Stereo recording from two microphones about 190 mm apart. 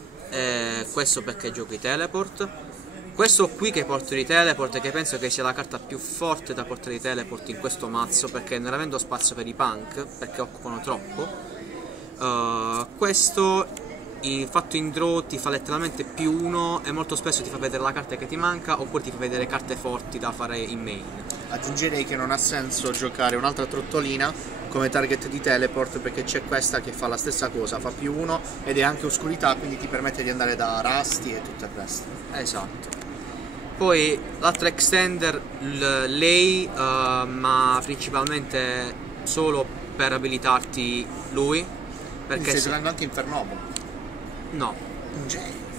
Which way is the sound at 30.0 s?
15° left (ahead or behind).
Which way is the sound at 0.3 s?
Centre (ahead or behind).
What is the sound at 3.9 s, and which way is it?
Speech, 5° right (ahead or behind).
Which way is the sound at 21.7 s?
20° left (ahead or behind).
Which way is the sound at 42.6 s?
20° left (ahead or behind).